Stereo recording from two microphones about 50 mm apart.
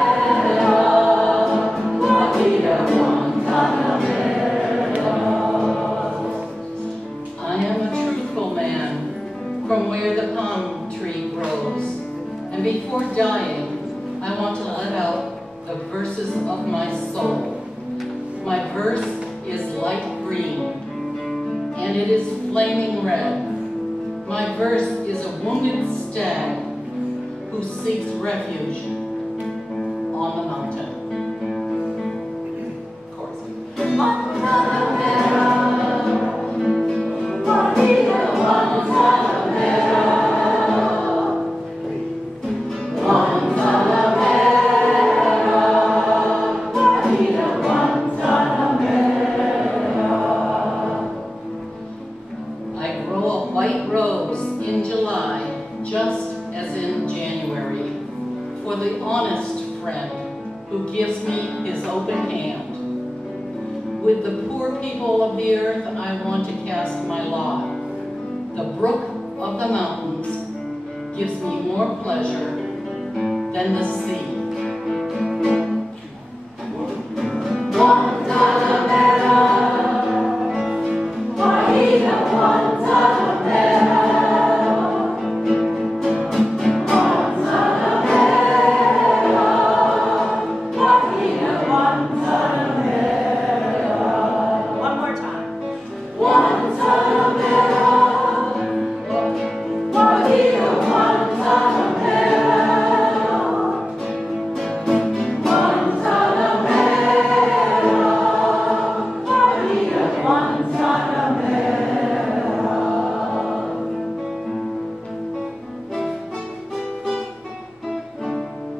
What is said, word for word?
From where the palm tree grows, and before dying, I want to let out the verses of my soul. My verse is light green, and it is flaming red. My verse is a wounded stag who seeks refuge on the mountain. Chorus. White rose in July, just as in January, for the honest friend who gives me his open hand. With the poor people of the earth, I want to cast my lot. The brook of the mountains gives me more pleasure than the sea. Guantanamera, Guajira, Guantanamera.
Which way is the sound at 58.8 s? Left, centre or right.
Centre.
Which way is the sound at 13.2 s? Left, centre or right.
Centre.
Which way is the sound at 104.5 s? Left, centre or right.
Centre.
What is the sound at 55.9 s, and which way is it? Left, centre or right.
Music, centre.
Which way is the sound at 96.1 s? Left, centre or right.
Centre.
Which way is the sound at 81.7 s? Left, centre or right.
Centre.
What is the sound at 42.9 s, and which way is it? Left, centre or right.
Music, centre.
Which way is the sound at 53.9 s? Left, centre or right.
Centre.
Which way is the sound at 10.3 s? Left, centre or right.
Centre.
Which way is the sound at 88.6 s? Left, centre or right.
Centre.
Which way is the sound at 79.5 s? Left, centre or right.
Centre.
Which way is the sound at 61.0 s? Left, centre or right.
Centre.